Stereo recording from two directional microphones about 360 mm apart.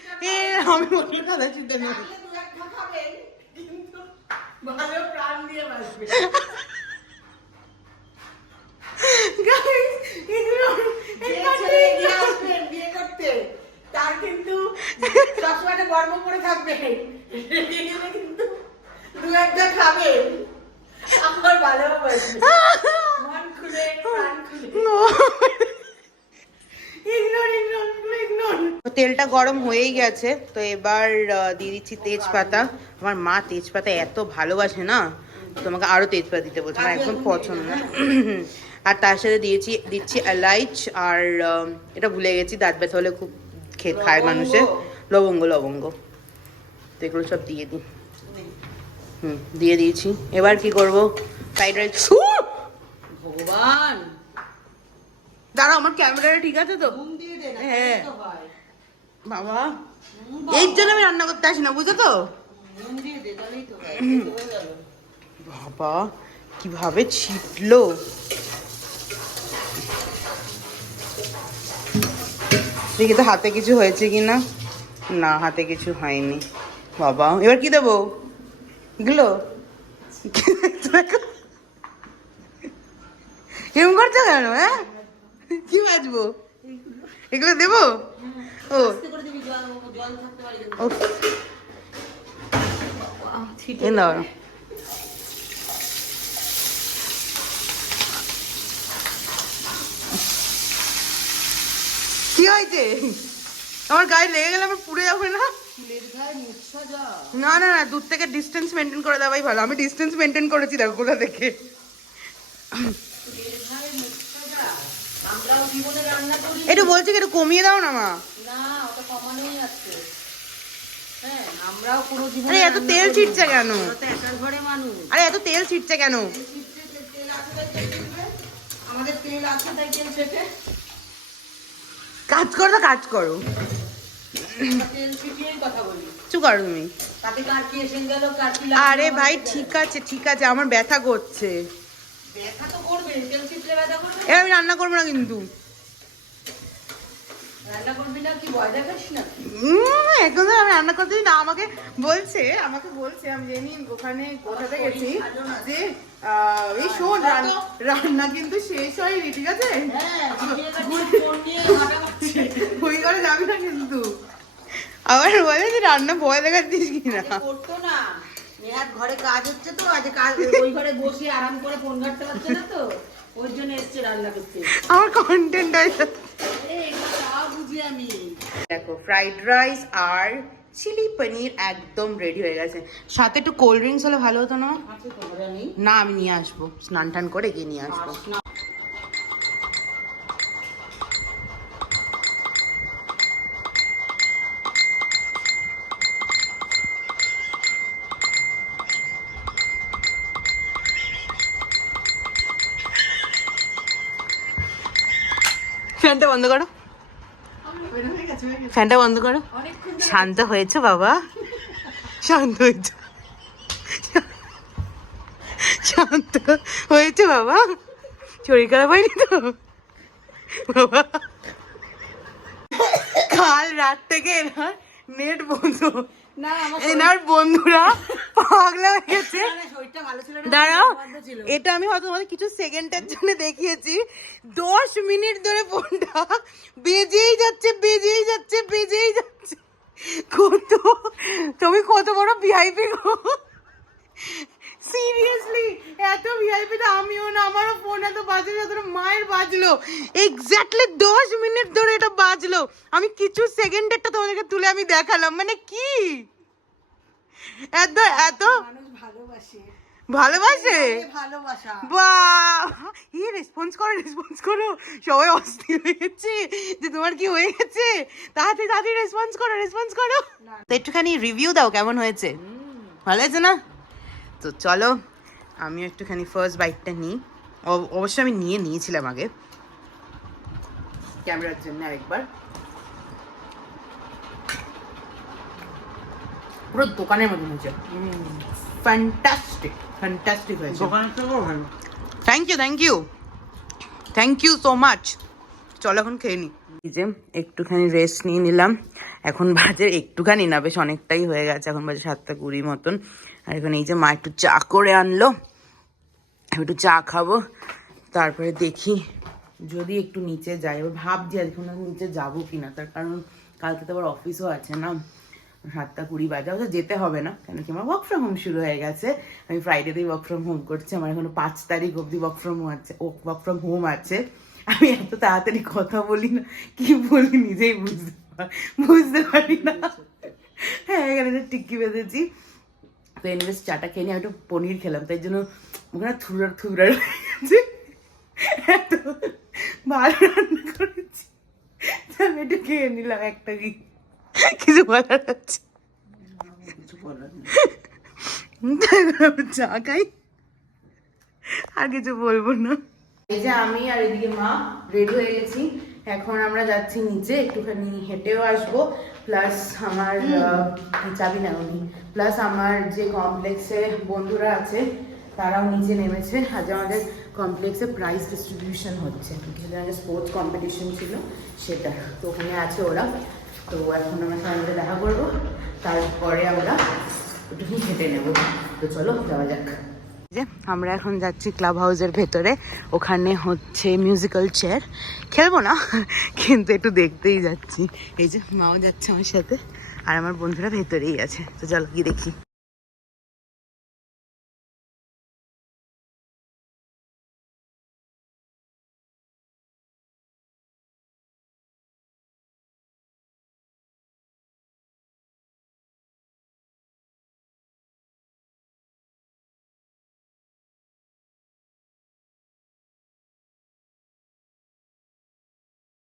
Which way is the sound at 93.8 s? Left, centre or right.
Centre.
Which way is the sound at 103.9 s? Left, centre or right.
Centre.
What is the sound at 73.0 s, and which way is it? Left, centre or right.
Speech, centre.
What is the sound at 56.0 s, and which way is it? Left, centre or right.
A woman's voice, right.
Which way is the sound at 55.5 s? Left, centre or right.
Centre.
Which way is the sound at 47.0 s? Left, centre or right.
Centre.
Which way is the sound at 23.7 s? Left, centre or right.
Centre.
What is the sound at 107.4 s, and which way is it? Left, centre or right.
Speech, centre.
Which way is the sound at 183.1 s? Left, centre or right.
Right.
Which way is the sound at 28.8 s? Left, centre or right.
Centre.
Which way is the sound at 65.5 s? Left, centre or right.
Centre.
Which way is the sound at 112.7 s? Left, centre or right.
Centre.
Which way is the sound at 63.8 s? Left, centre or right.
Centre.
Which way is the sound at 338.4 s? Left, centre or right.
Centre.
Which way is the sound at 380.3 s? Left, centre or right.
Centre.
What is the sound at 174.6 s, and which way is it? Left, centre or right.
A woman's voice, centre.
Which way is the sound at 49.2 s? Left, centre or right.
Centre.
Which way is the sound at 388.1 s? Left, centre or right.
Left.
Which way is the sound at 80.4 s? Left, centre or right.
Centre.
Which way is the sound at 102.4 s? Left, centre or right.
Centre.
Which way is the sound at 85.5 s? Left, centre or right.
Centre.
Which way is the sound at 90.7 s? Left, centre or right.
Centre.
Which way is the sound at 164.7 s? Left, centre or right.
Centre.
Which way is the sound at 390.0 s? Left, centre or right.
Centre.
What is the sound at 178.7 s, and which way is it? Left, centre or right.
A woman's voice, centre.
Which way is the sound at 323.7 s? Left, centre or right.
Centre.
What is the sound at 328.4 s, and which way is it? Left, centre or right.
Speech, centre.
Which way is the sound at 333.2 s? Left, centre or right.
Centre.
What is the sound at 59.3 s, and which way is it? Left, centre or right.
A woman's voice, centre.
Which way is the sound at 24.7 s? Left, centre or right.
Centre.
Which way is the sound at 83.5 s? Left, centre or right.
Centre.